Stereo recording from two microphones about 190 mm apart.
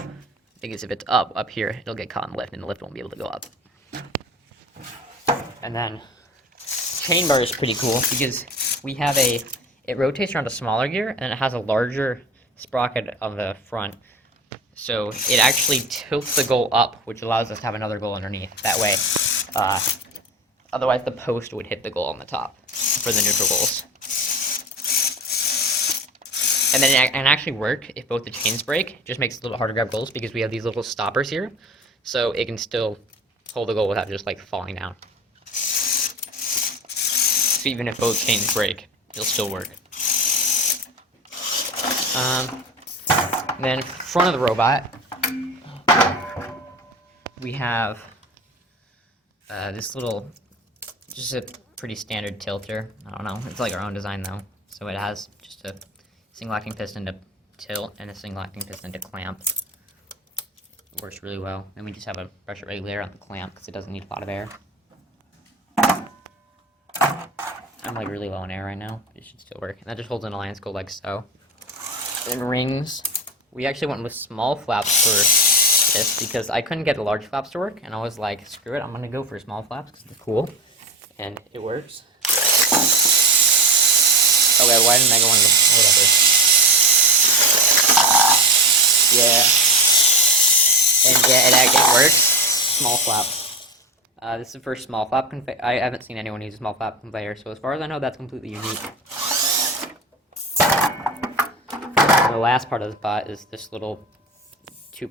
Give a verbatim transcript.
Thing is, if it's up, up here, it'll get caught in the lift, and the lift won't be able to go up. And then, chain bar is pretty cool, because we have a, it rotates around a smaller gear, and it has a larger sprocket on the front. So it actually tilts the goal up, which allows us to have another goal underneath. That way, uh, otherwise the post would hit the goal on the top for the neutral goals. And then it can actually work if both the chains break. It just makes it a little harder to grab goals because we have these little stoppers here. So it can still hold the goal without just like falling down. So even if both chains break, it'll still work. Um, and then front of the robot, we have uh, this little, just a pretty standard tilter. I don't know, it's like our own design though. So it has just a single acting piston to tilt and a single acting piston to clamp. It works really well. Then we just have a pressure regulator on the clamp because it doesn't need a lot of air. I'm like really low in air right now, but it should still work. And that just holds an Alliance goal like so. And rings, we actually went with small flaps for this because I couldn't get the large flaps to work, and I was like, screw it, I'm gonna go for small flaps because they're cool, and it works. Okay, why didn't I go into the, whatever. Yeah. And yeah, it actually works. Small flap. Uh, this is the first small flap conveyor. I haven't seen anyone use a small flap conveyor, so as far as I know, that's completely unique. The last part of this bot is this little two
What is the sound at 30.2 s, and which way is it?
Speech, 5° left (ahead or behind).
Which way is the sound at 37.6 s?
5° left (ahead or behind).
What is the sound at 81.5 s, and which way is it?
Speech, 35° right (ahead or behind).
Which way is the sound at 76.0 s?
Centre (ahead or behind).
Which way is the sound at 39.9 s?
45° left (ahead or behind).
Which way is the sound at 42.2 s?
5° left (ahead or behind).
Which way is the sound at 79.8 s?
15° left (ahead or behind).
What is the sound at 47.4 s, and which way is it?
Speech, 10° left (ahead or behind).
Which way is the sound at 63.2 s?
10° left (ahead or behind).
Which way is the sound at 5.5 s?
20° left (ahead or behind).